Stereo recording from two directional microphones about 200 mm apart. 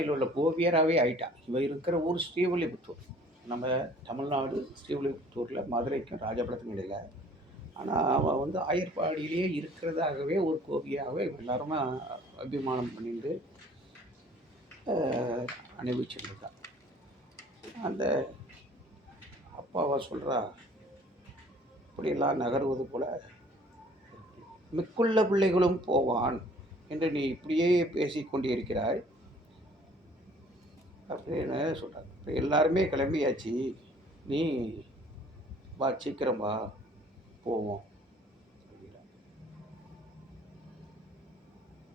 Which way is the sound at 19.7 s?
25° right (ahead or behind).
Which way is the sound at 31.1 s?
25° right (ahead or behind).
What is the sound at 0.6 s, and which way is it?
Speech, 30° right (ahead or behind).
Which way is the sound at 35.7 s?
25° right (ahead or behind).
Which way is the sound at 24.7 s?
25° right (ahead or behind).